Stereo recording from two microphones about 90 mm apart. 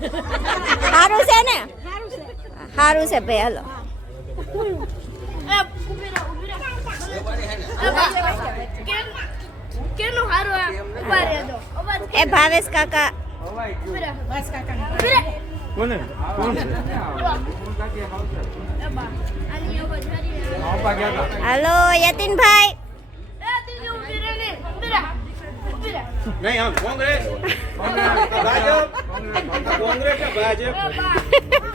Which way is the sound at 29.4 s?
40° right (ahead or behind).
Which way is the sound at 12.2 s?
Centre (ahead or behind).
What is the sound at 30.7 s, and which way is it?
Speech, 30° right (ahead or behind).